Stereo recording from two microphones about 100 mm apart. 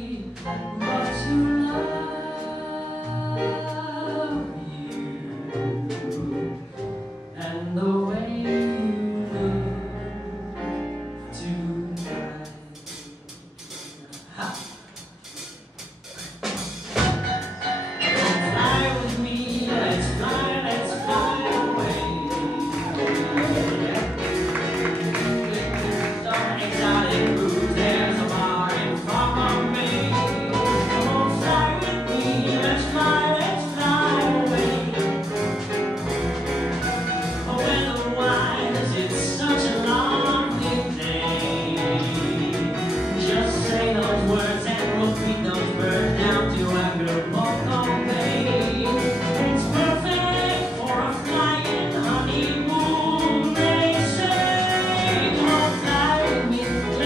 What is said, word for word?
want to love you, and the way you look tonight. Ha! Fly with me, let's fly, let's fly away. Some exotic cruise, there's a bar in front of me. Come on, fly with me, let's fly, let's fly away. Weather wise, it's such a lovely day. Just say those words and we'll feed those birds down to Acapulco Bay. It's perfect for a flying honeymoon, they say. Come on, fly with me.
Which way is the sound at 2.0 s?
Centre (ahead or behind).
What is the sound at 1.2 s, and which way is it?
Music, 10° left (ahead or behind).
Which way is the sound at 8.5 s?
25° left (ahead or behind).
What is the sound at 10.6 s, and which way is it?
Music, 5° left (ahead or behind).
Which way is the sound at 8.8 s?
5° left (ahead or behind).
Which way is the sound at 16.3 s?
Centre (ahead or behind).